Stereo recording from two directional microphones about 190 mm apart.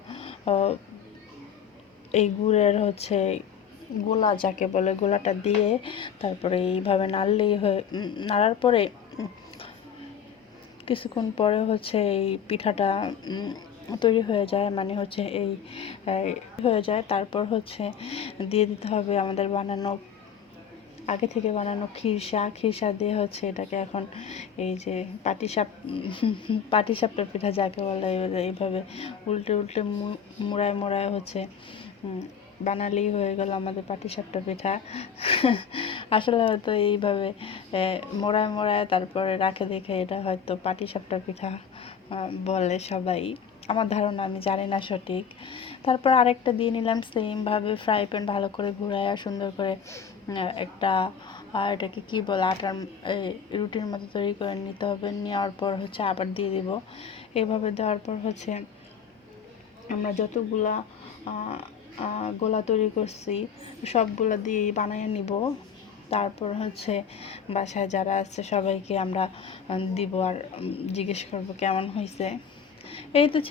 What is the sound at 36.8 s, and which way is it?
Speech, 25° left (ahead or behind).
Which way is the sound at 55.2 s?
25° left (ahead or behind).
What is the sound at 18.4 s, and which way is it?
A woman's voice, 30° left (ahead or behind).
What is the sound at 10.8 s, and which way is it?
Speech, 30° left (ahead or behind).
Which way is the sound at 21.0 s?
35° left (ahead or behind).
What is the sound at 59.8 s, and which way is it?
A woman's voice, 40° left (ahead or behind).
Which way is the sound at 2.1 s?
35° left (ahead or behind).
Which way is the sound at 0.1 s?
30° left (ahead or behind).